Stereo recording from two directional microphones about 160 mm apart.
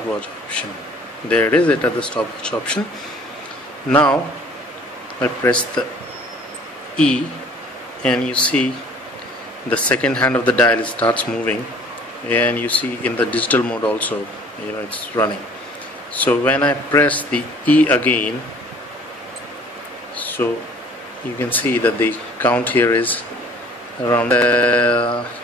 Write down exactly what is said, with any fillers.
watch option. There it is, it has the stopwatch option. Now I press the E and you see the second hand of the dial starts moving, and you see in the digital mode also, you know, it's running. So when I press the E again, so you can see that the count here is around uh,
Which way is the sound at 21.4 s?
10° left (ahead or behind).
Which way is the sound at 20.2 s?
10° left (ahead or behind).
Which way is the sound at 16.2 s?
10° left (ahead or behind).